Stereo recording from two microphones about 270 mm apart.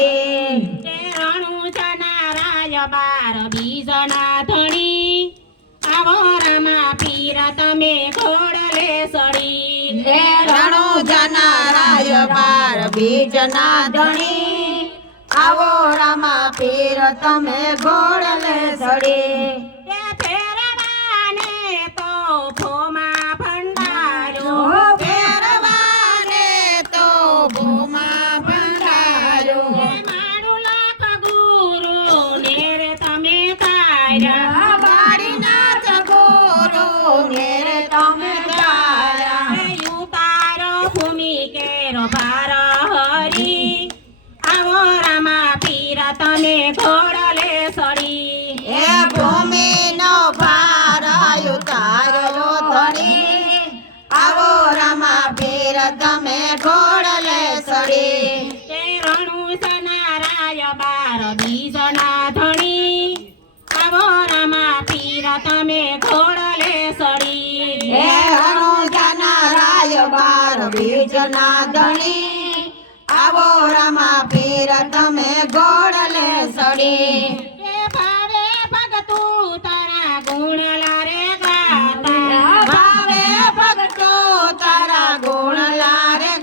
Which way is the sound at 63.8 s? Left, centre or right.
Left.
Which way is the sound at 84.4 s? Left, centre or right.
Centre.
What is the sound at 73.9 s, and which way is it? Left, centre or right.
Mantra, centre.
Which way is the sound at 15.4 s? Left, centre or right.
Centre.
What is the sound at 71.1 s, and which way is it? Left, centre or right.
Mantra, centre.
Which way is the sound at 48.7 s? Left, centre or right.
Centre.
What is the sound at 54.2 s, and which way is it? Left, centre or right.
Child singing, centre.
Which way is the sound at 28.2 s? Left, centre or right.
Right.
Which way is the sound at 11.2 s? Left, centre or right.
Centre.